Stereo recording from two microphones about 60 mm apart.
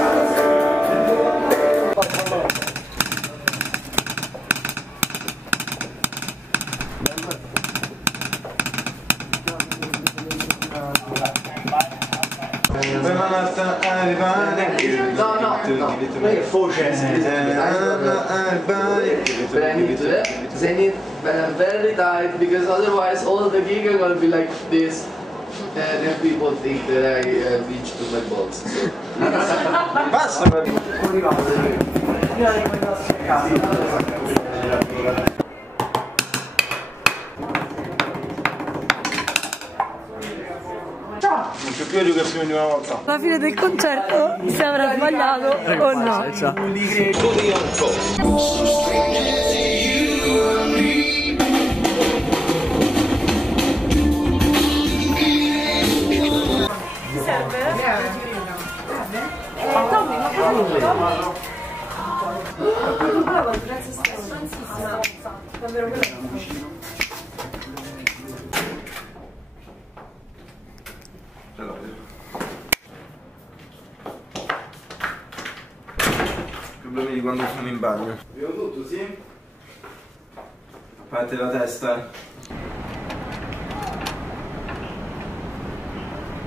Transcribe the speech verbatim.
No, no, no, non è che foce but I need to they need very tight, because otherwise all the gig are gonna be like this and then people think that I uh, reach to my balls. Basta! Non c'è più educazione di una volta. Alla fine del concerto si avrà sbagliato o no? Ti serve? Tommy, ma cosa? Brava, grazie stessa. Davvero bello. Problemi di quando sono in bagno. Abbiamo tutto, sì? A parte la testa.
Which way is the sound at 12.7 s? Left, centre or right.
Centre.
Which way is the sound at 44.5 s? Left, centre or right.
Right.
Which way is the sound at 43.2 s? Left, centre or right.
Right.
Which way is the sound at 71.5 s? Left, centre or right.
Centre.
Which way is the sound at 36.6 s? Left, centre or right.
Centre.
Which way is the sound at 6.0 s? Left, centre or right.
Right.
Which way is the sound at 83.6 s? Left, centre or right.
Centre.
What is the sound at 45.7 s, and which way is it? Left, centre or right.
Speech, left.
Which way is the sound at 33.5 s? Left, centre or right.
Left.